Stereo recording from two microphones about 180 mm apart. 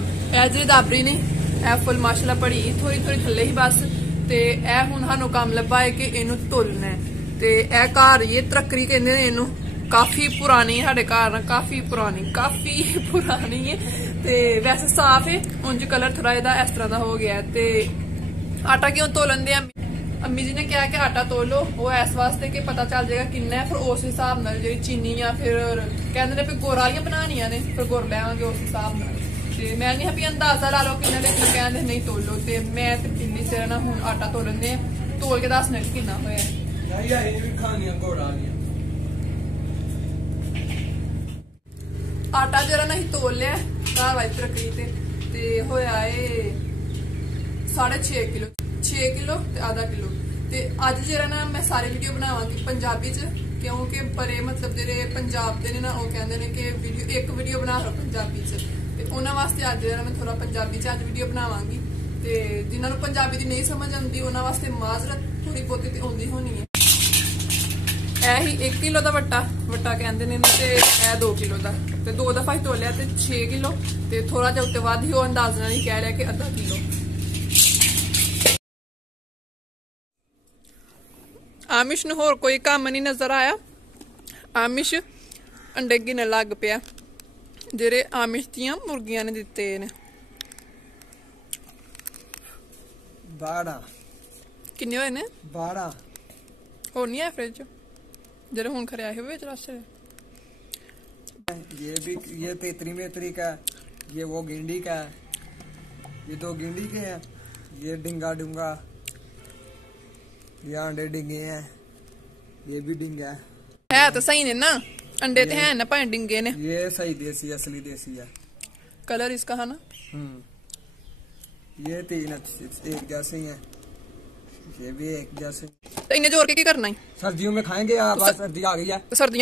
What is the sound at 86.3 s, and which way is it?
Speech, centre (ahead or behind).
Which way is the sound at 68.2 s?
Centre (ahead or behind).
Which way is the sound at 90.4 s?
Centre (ahead or behind).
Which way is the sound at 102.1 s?
10° left (ahead or behind).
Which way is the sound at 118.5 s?
Centre (ahead or behind).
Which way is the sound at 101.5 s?
5° left (ahead or behind).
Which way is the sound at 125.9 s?
5° left (ahead or behind).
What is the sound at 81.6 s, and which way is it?
Speech, centre (ahead or behind).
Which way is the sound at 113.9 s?
Centre (ahead or behind).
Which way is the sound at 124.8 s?
15° left (ahead or behind).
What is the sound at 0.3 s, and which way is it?
A woman's voice, 25° left (ahead or behind).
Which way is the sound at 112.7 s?
25° left (ahead or behind).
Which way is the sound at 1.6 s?
Centre (ahead or behind).